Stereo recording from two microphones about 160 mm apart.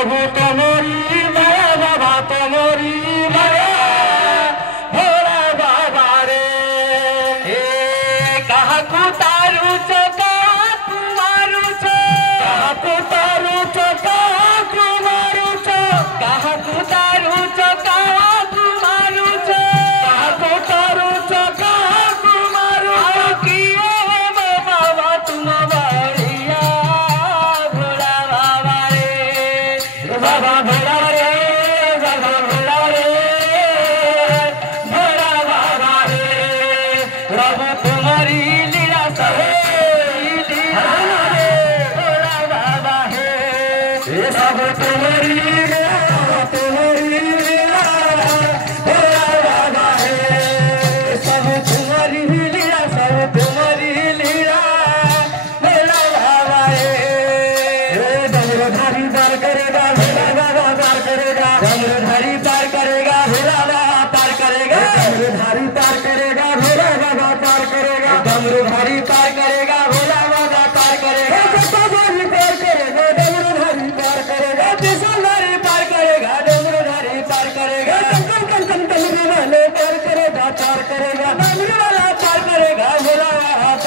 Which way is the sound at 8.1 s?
55° right (ahead or behind).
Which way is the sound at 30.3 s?
45° right (ahead or behind).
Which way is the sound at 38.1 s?
45° right (ahead or behind).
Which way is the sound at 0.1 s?
50° right (ahead or behind).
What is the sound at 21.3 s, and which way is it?
Music, 50° right (ahead or behind).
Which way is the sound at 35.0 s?
50° right (ahead or behind).